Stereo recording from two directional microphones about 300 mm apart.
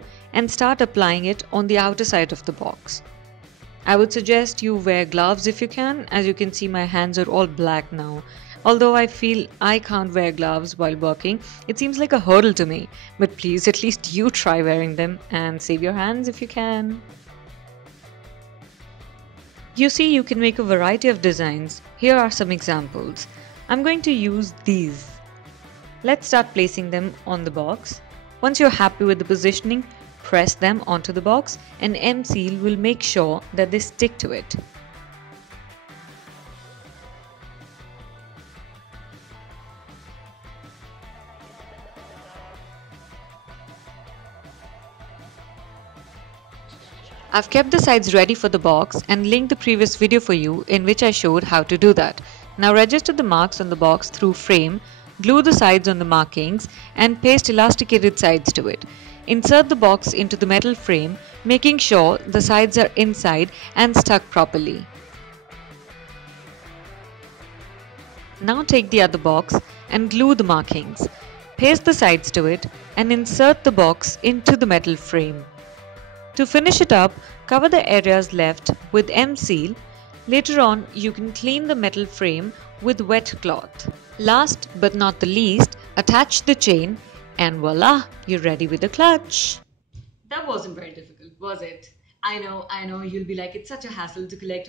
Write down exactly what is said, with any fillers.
and start applying it on the outer side of the box. I would suggest you wear gloves if you can. As you can see, my hands are all black now. Although I feel I can't wear gloves while working, it seems like a hurdle to me. But please, at least you try wearing them and save your hands if you can. You see, you can make a variety of designs. Here are some examples. I'm going to use these. Let's start placing them on the box. Once you're happy with the positioning, press them onto the box and M-Seal will make sure that they stick to it. I've kept the sides ready for the box and linked the previous video for you in which I showed how to do that. Now register the marks on the box through frame, glue the sides on the markings and paste elasticated sides to it. Insert the box into the metal frame, making sure the sides are inside and stuck properly. Now take the other box and glue the markings. Paste the sides to it and insert the box into the metal frame. To finish it up, cover the areas left with M-Seal. Later on, you can clean the metal frame with wet cloth. Last but not the least, attach the chain and voila, you're ready with the clutch. That wasn't very difficult, was it? I know, I know, you'll be like, it's such a hassle to collect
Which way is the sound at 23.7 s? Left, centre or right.
Right.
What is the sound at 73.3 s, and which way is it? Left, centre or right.
Speech, right.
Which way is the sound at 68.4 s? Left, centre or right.
Right.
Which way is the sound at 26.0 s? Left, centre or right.
Right.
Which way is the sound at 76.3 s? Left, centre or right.
Right.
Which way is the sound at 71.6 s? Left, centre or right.
Right.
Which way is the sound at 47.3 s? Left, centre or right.
Right.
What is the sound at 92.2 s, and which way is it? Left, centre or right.
Speech, centre.